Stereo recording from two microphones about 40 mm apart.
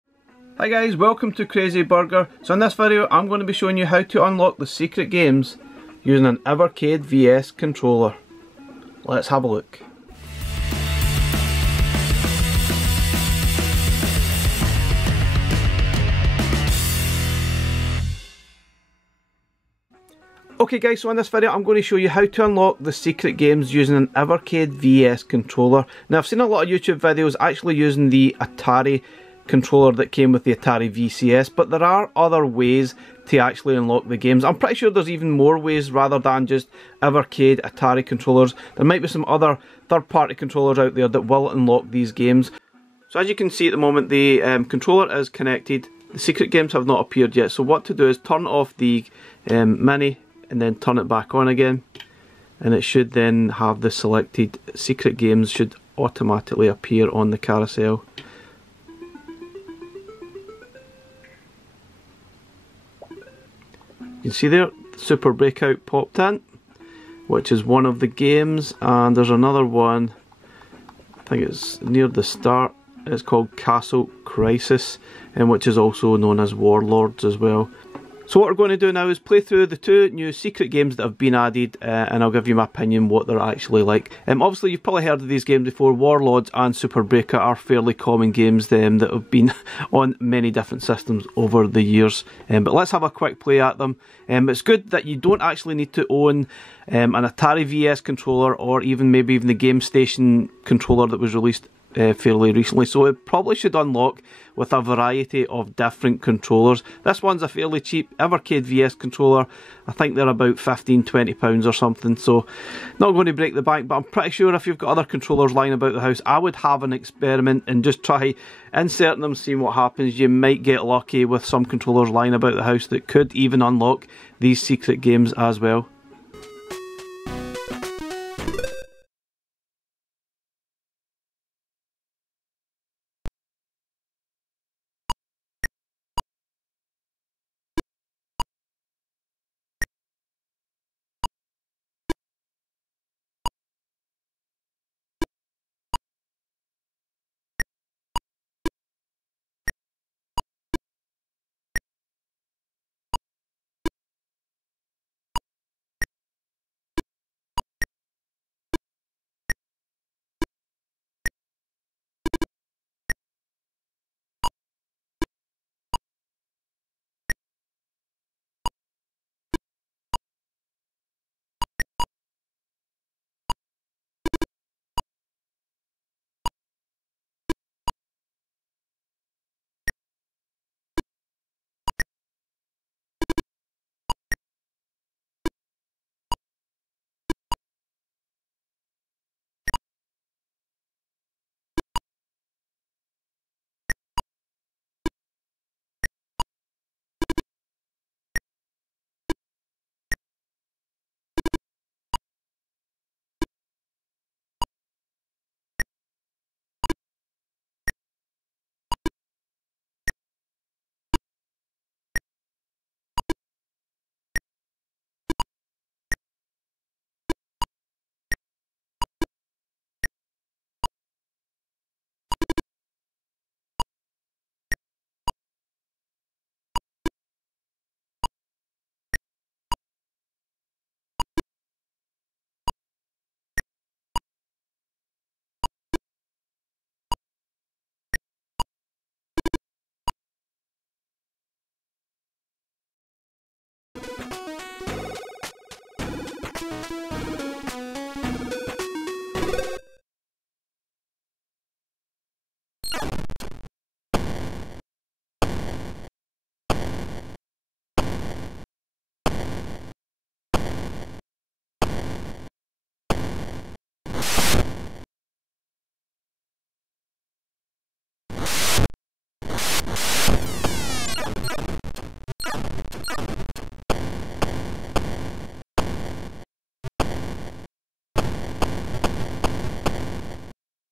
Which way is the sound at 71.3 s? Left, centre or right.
Left.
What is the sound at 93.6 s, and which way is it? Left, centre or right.
Speech, left.